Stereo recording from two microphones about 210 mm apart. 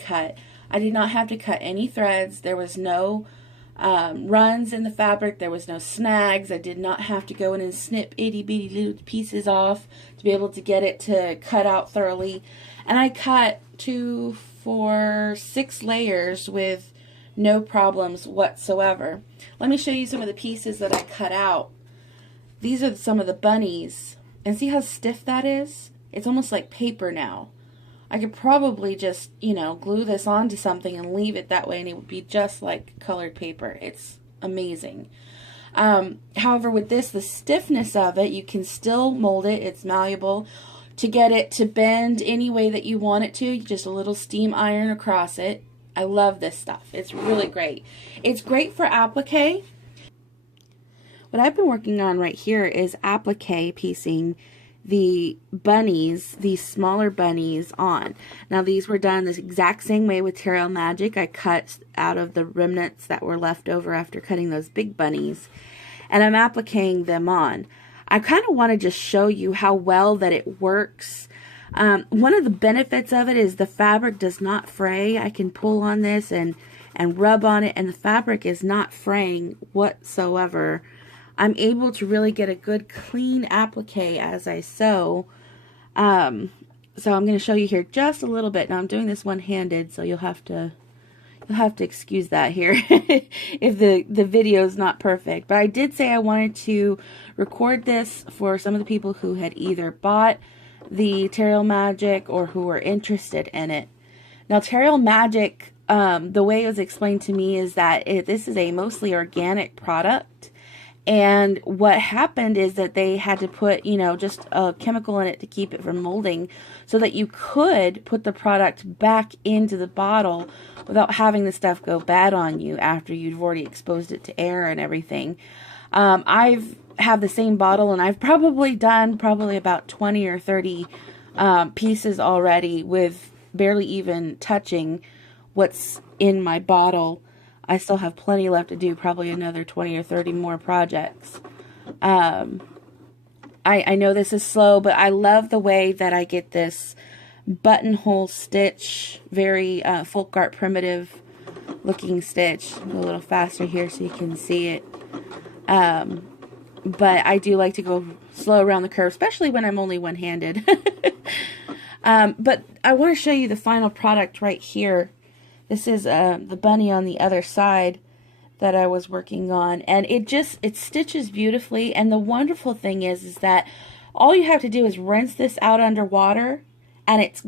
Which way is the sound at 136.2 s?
40° left (ahead or behind).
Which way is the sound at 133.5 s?
30° left (ahead or behind).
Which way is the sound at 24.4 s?
35° right (ahead or behind).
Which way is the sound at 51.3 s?
35° left (ahead or behind).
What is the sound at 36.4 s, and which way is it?
Speech, 35° right (ahead or behind).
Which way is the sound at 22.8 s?
35° right (ahead or behind).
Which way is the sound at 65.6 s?
40° left (ahead or behind).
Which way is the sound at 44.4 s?
30° right (ahead or behind).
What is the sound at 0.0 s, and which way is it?
A woman's voice, 35° right (ahead or behind).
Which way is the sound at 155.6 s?
35° left (ahead or behind).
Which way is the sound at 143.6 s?
35° left (ahead or behind).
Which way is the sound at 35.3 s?
30° right (ahead or behind).